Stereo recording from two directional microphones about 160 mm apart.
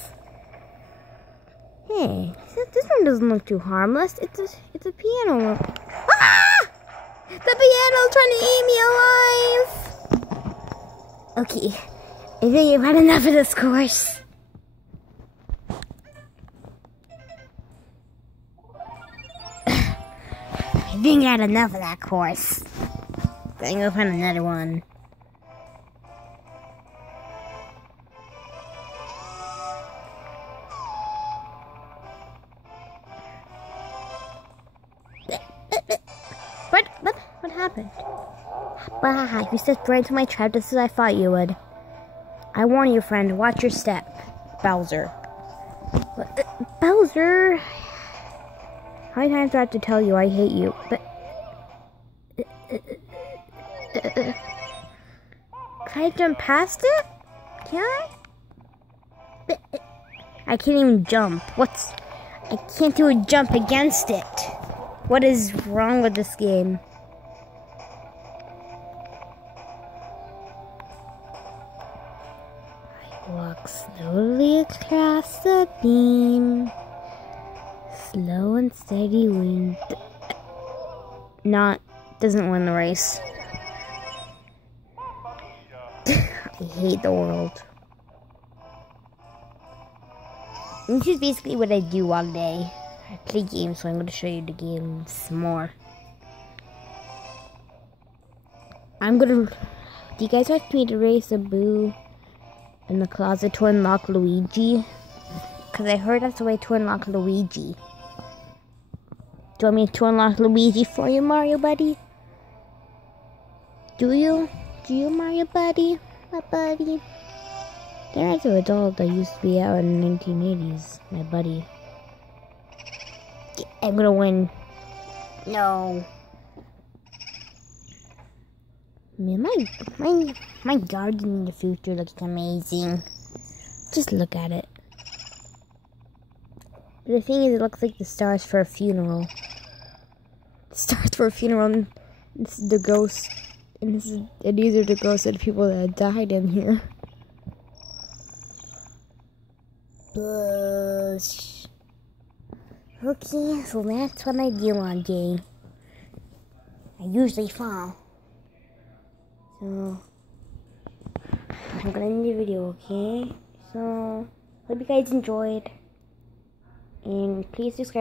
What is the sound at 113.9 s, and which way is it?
Speech, 25° left (ahead or behind).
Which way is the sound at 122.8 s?
Centre (ahead or behind).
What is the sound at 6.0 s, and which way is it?
Groan, 10° left (ahead or behind).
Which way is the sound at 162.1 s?
5° left (ahead or behind).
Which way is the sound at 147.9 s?
10° left (ahead or behind).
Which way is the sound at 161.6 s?
5° left (ahead or behind).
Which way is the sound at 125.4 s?
25° left (ahead or behind).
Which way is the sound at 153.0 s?
5° left (ahead or behind).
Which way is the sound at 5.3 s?
10° left (ahead or behind).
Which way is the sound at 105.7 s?
10° left (ahead or behind).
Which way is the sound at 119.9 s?
10° right (ahead or behind).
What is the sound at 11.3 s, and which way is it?
A woman's voice, 10° left (ahead or behind).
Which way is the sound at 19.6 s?
5° left (ahead or behind).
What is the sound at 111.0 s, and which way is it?
Speech, 15° left (ahead or behind).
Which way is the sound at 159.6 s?
5° right (ahead or behind).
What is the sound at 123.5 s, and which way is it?
Speech, 30° left (ahead or behind).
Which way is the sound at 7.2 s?
20° left (ahead or behind).